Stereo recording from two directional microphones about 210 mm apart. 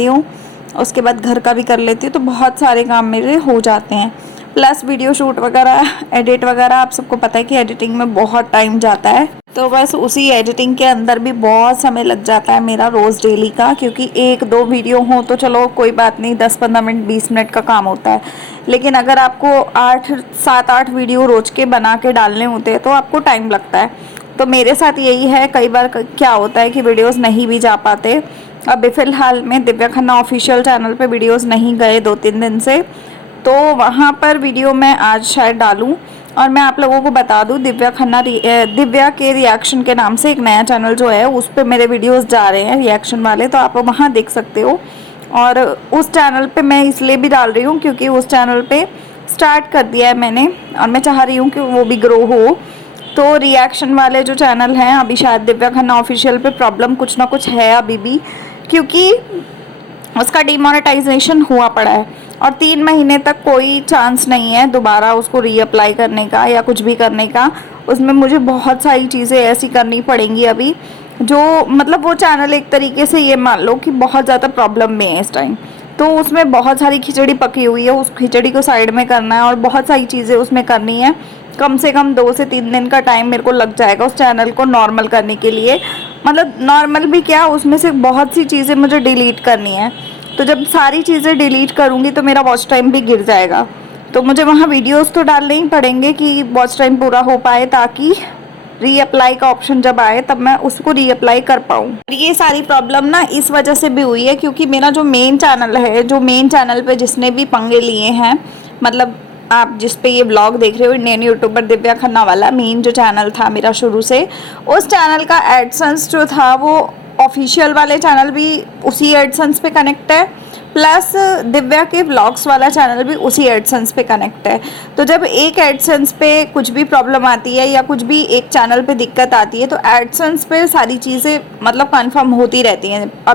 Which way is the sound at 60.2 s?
15° left (ahead or behind).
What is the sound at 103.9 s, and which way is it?
A woman's voice, 20° left (ahead or behind).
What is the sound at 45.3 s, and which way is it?
A woman's voice, 15° left (ahead or behind).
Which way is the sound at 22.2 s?
20° left (ahead or behind).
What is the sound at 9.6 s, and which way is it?
A woman's voice, 35° left (ahead or behind).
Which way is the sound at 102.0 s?
35° left (ahead or behind).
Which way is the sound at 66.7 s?
20° left (ahead or behind).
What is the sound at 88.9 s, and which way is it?
A woman's voice, 15° left (ahead or behind).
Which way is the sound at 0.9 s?
30° left (ahead or behind).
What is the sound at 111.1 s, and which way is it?
A woman's voice, 20° left (ahead or behind).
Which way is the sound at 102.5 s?
15° left (ahead or behind).